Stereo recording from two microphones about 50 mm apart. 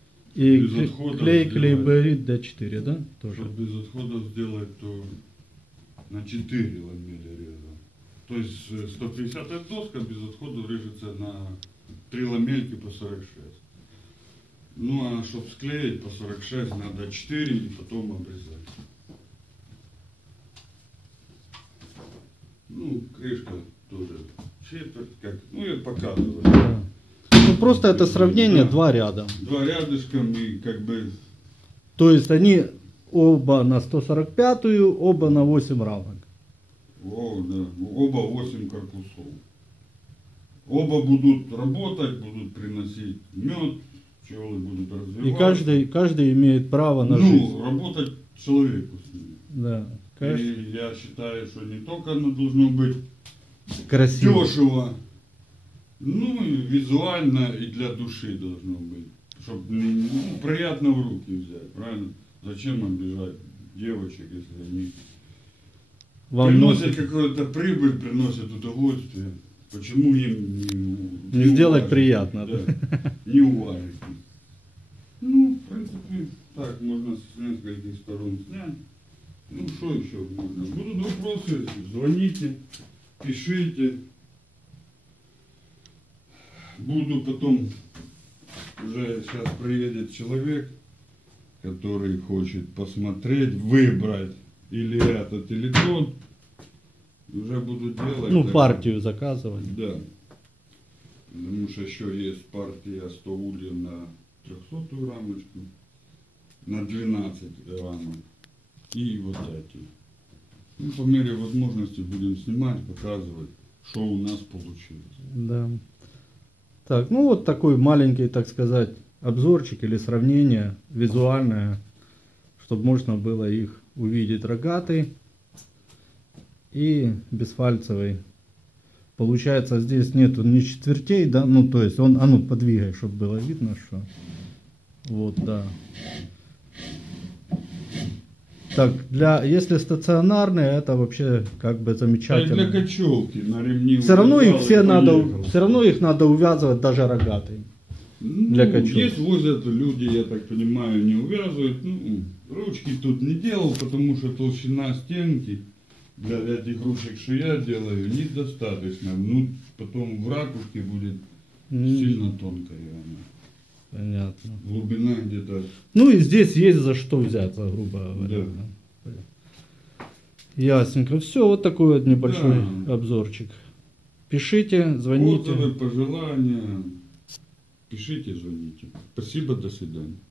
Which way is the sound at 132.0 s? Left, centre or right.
Left.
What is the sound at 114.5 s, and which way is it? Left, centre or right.
Speech, centre.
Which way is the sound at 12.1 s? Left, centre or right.
Left.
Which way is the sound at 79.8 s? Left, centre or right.
Centre.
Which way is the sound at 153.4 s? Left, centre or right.
Centre.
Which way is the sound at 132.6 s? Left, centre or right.
Left.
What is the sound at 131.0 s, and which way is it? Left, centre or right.
Speech, left.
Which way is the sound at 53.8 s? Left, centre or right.
Left.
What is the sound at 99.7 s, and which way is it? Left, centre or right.
Speech, centre.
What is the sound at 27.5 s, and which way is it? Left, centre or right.
A man's voice, left.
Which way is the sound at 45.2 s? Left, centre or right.
Centre.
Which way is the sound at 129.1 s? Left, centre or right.
Left.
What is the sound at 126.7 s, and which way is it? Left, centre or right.
A man's voice, left.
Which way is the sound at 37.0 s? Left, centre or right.
Left.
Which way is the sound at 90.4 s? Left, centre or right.
Centre.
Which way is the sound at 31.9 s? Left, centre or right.
Left.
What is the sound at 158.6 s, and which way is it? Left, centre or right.
A man's voice, centre.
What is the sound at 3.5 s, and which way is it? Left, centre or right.
Speech, centre.